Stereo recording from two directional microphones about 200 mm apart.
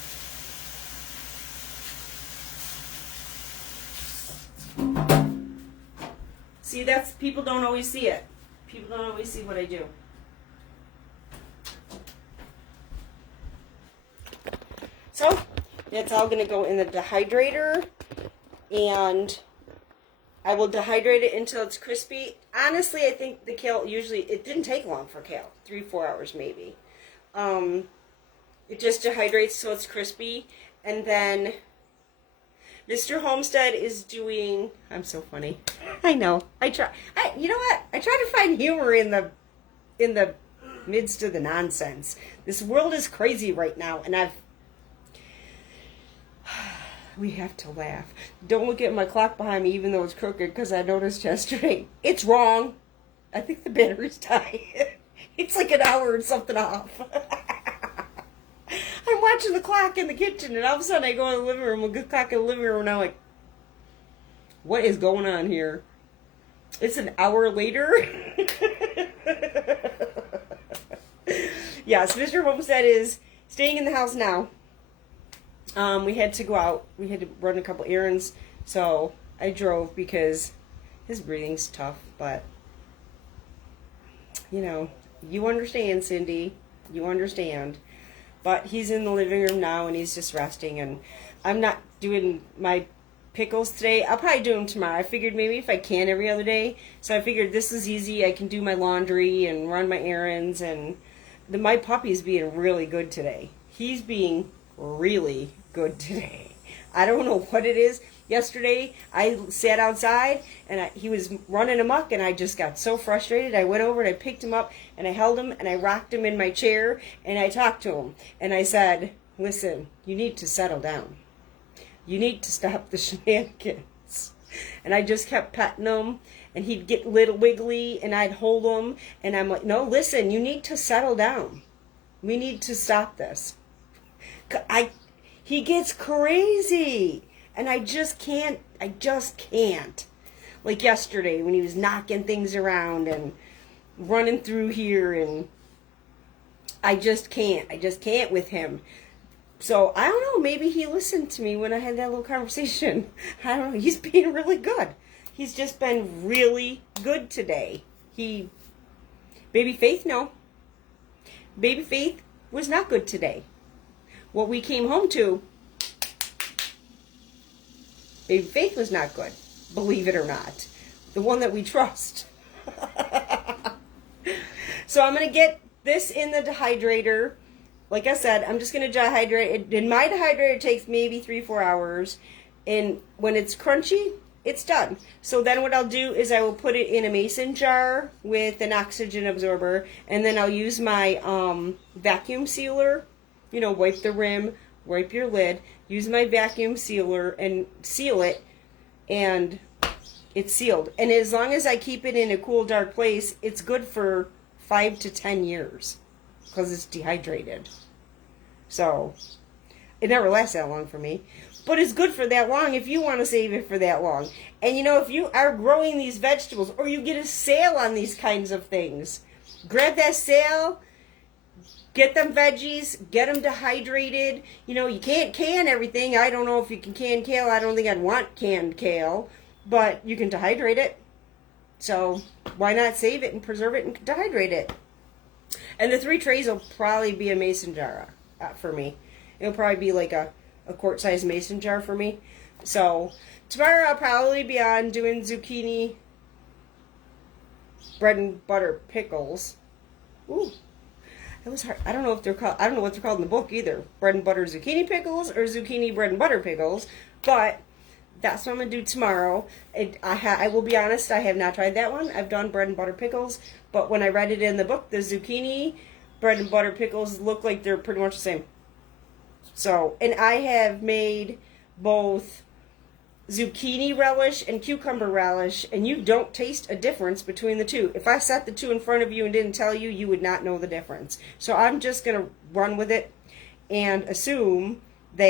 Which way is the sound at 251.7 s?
15° right (ahead or behind).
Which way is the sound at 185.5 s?
20° right (ahead or behind).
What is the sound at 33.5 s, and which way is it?
Speech, 15° right (ahead or behind).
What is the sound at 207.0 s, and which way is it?
A woman's voice, 15° right (ahead or behind).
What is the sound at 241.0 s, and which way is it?
Speech, 15° right (ahead or behind).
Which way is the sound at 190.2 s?
15° right (ahead or behind).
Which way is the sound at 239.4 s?
10° right (ahead or behind).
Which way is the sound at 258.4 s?
10° right (ahead or behind).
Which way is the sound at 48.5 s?
10° right (ahead or behind).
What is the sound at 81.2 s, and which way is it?
Speech, 15° right (ahead or behind).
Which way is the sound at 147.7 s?
15° right (ahead or behind).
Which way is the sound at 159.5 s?
15° right (ahead or behind).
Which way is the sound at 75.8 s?
20° right (ahead or behind).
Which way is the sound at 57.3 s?
Centre (ahead or behind).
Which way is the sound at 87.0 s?
15° right (ahead or behind).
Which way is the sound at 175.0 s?
20° right (ahead or behind).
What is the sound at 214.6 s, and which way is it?
Speech, 15° right (ahead or behind).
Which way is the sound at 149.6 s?
15° right (ahead or behind).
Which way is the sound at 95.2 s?
15° right (ahead or behind).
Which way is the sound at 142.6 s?
15° right (ahead or behind).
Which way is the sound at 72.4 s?
15° right (ahead or behind).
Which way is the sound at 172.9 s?
15° right (ahead or behind).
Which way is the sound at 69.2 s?
10° right (ahead or behind).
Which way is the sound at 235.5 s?
15° right (ahead or behind).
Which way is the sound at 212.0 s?
15° right (ahead or behind).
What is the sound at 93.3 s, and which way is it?
Speech, 15° right (ahead or behind).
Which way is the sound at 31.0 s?
15° right (ahead or behind).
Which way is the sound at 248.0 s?
10° right (ahead or behind).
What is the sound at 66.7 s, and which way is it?
A woman's voice, 10° right (ahead or behind).